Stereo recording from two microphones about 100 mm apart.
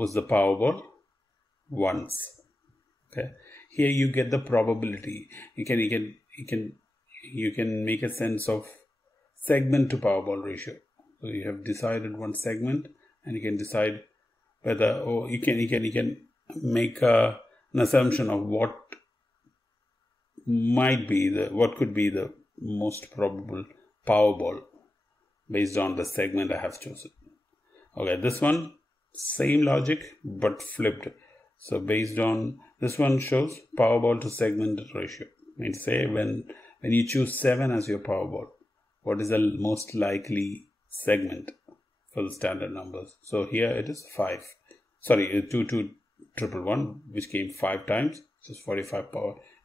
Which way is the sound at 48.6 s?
30° left (ahead or behind).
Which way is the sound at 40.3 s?
15° left (ahead or behind).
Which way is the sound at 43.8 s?
30° left (ahead or behind).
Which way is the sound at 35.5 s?
20° left (ahead or behind).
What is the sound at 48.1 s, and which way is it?
Speech, 30° right (ahead or behind).